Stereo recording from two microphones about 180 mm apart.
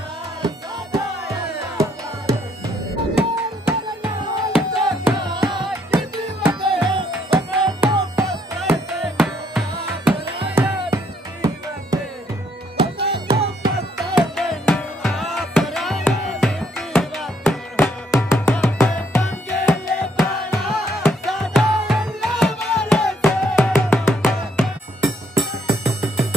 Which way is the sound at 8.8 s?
Centre (ahead or behind).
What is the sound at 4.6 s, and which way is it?
Music, 20° right (ahead or behind).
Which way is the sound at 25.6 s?
15° right (ahead or behind).